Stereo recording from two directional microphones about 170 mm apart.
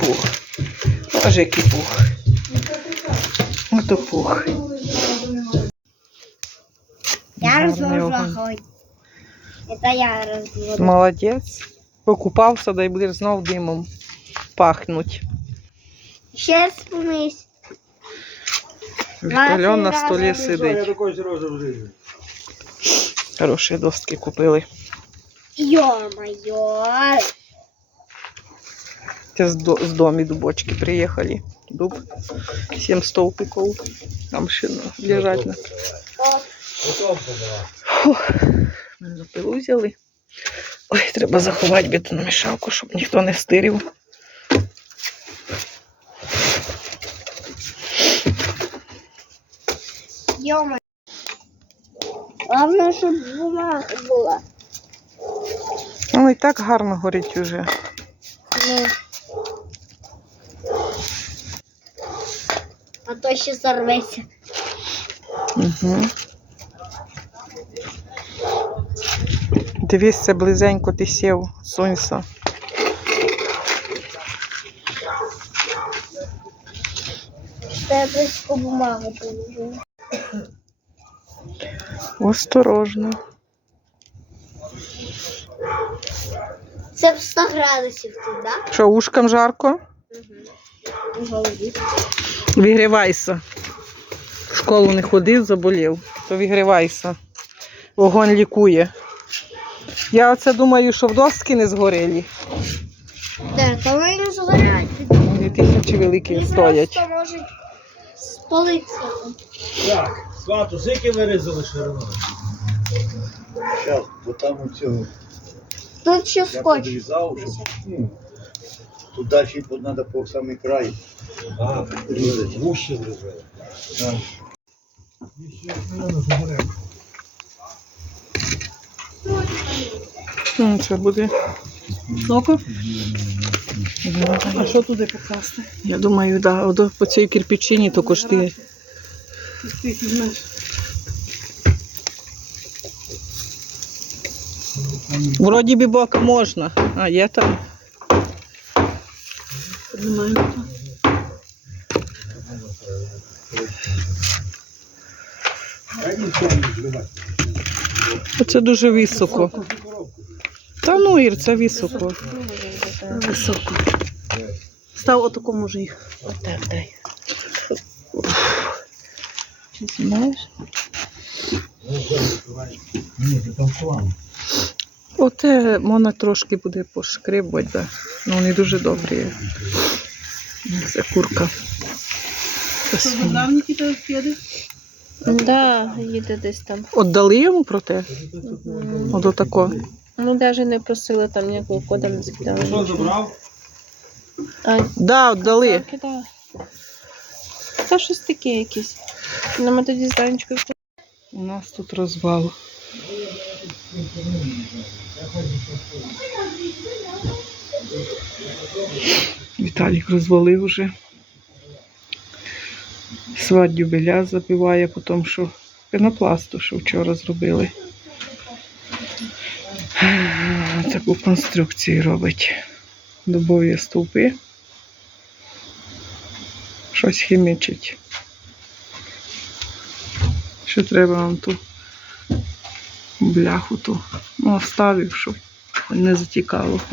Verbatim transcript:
пух. Ось який пух. Ото пух. Я розложила хоч. Це я розложила. Молодець. Покупався, дай будеш знов димом пахнуть. Ще спомись. Вертольон на столі сидить. Хороші доски купили. Ё-моё! Це з, до, з дому дубочки приїхали. Дуб. Сім стовпиков. Там ще лежать. На... Фух. Ми за пилу взяли. Ой, треба заховати бетономішалку, щоб ніхто не стирив. Ё-моё! Головне, щоб бумага була. Ну і так гарно горить уже. Ну. А то ще зарветься. Угу. Дивись, це близенько ти сів, сонця. Це близько бумагу положила. Осторожно. Це в сто градусів тут, так? Що, ушкам жарко? Угу. Вигрівайся. В школу не ходив, заболів. То вигрівайся. Вогонь лікує. Я оце думаю, що в доски не згорели. Так, то вони не згорять. Вони тисячі великі стоять. Просто можуть спалитися. Так, свату, скільки вирізали ширину? Зараз, бо там у цього. Тут ще скотч. Я підрізав, щоб, ну, тут далі треба по самий край. А, різати. Вуще зрізали. Так. Ну, це буде соко. А що туди покласти? Я думаю, да, по цій кирпичині то коштує. Скільки знаєш? Вроді би бока можна, а є там. Немає. Це дуже високо. Та ну, Ір, це високо. Високо. Став отако, може їх. Отак, дай. Чи знаєш? Ні, це там план. Оте можна трошки буде пошкрибувати, да. Ну вони дуже добрі. Це курка. Це давніки то їде? Так, їде десь там. Отдали йому про те? Mm. От отако. Ну, навіть не просили там ніякого кода, не закидали. Що, забрав? Так, да, віддали. Так, да. Та щось таке якесь. Ну, ми тоді з Данечкою. У нас тут розвал. Віталік розвалив уже. Сваддю біля забиває, потім що пенопласту, що вчора зробили. Таку конструкцію робить. Дубові стовпи. Щось хімічить. Що треба вам ту бляху ту. Ну, оставив, щоб не затікало.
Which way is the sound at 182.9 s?
20° right (ahead or behind).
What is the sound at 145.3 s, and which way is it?
Speech, 35° right (ahead or behind).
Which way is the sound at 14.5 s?
Centre (ahead or behind).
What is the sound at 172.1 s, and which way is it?
Wild animals, 20° right (ahead or behind).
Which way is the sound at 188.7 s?
45° right (ahead or behind).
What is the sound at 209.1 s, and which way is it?
Speech, 10° right (ahead or behind).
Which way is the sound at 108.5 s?
90° right.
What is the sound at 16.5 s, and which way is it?
A child's voice, 15° right (ahead or behind).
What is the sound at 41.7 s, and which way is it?
Speech, centre (ahead or behind).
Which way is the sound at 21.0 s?
25° right (ahead or behind).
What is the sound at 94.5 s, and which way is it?
Vehicle, 20° left (ahead or behind).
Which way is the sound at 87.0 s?
20° right (ahead or behind).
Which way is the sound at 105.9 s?
40° left (ahead or behind).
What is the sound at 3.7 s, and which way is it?
Speech, 5° left (ahead or behind).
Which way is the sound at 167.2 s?
30° right (ahead or behind).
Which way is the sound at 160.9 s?
40° right (ahead or behind).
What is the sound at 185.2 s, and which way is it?
Speech, 50° right (ahead or behind).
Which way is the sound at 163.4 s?
25° right (ahead or behind).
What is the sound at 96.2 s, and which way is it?
Speech, 10° right (ahead or behind).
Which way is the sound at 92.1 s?
10° left (ahead or behind).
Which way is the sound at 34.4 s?
5° right (ahead or behind).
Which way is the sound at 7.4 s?
55° right (ahead or behind).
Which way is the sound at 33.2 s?
10° right (ahead or behind).